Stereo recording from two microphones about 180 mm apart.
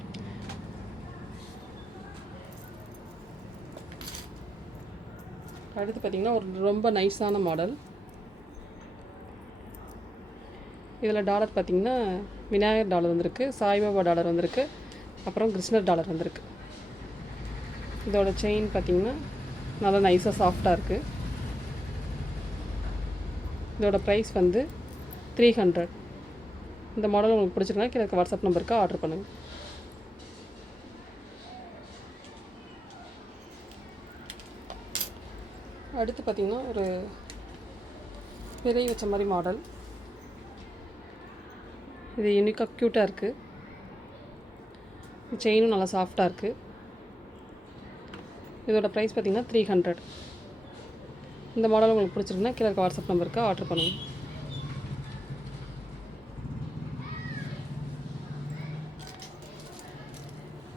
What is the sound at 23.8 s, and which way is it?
Speech, centre (ahead or behind).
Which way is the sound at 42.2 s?
5° left (ahead or behind).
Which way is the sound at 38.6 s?
25° right (ahead or behind).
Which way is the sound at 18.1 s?
5° left (ahead or behind).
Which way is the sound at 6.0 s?
40° right (ahead or behind).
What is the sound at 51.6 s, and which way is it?
Speech, centre (ahead or behind).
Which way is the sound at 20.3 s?
5° left (ahead or behind).